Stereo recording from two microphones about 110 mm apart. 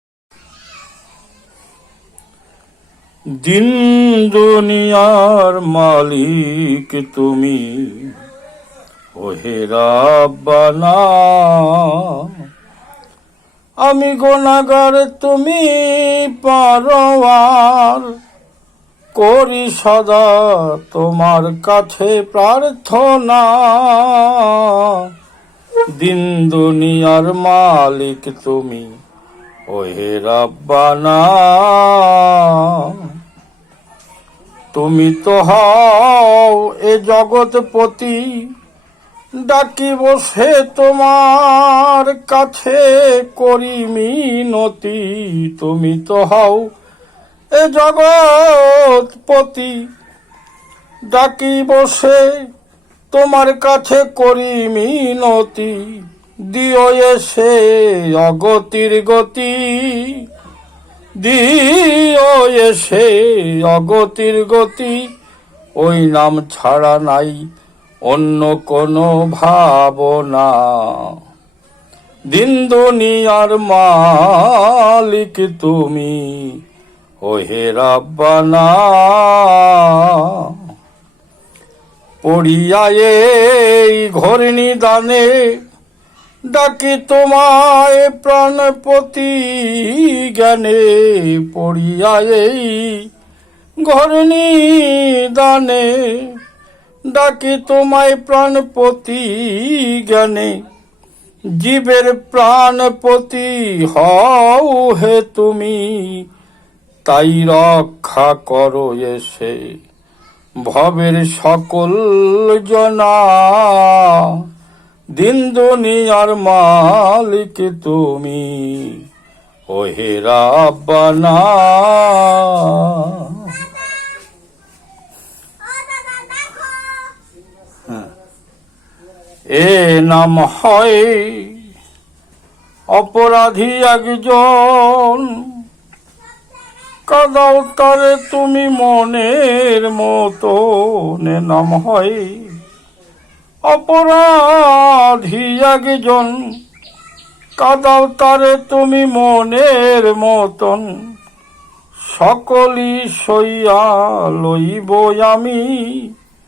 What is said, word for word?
দিন দুনিয়ার মালিক তুমি ওহে রাব্বানা, আমি গুনাহগার তুমি পারওয়ার, করি সদা তোমার কাছে প্রার্থনা। দিন দুনিয়ার মালিক তুমি ওহে রাব্বানা, তুমি তো হও এ জগৎপতি, ডাকি বসে তোমার কাছে করি মিনতি। তুমি তো হও এ জগৎপতি, ডাকি বসে তোমার কাছে করি মিনতি। দিও এসে অগতির গতি, দিও এসে অগতির গতি। ওই নাম ছাড়া নাই অন্য কোনো ভাবনা। দিন দুনিয়ার মালিক তুমি ওহে রাব্বানা, পড়িয়া এই ঘোর নিদানে ডাকি তোমায় প্রাণপতি জ্ঞানে। পড়িয়া এই ঘোর নিদানে ডাকি তোমায় প্রাণপতি জ্ঞানে। জীবের প্রাণপতি হও হে তুমি, তাই রক্ষা করো এসে ভবের সকল জনা। দিন দুনিয়ার মালিক তুমি ওহে রাব্বানা। এ নাম হয় অপরাধী একজন, কাদাও তারে তুমি মনের মতন। এ নাম হয় অপরাধী একজন, কাদাও তারে তুমি মনের মতন। সকলি সইয়া লইব আমি,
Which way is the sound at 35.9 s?
10° left (ahead or behind).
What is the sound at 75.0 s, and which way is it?
Mantra, 45° right (ahead or behind).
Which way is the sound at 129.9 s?
45° left (ahead or behind).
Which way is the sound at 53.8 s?
40° right (ahead or behind).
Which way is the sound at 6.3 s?
40° right (ahead or behind).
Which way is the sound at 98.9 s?
35° right (ahead or behind).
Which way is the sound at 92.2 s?
45° right (ahead or behind).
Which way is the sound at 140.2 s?
40° left (ahead or behind).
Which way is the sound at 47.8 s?
5° right (ahead or behind).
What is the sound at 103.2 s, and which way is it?
Mantra, 40° right (ahead or behind).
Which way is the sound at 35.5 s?
20° left (ahead or behind).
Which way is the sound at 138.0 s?
5° right (ahead or behind).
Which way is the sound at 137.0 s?
20° left (ahead or behind).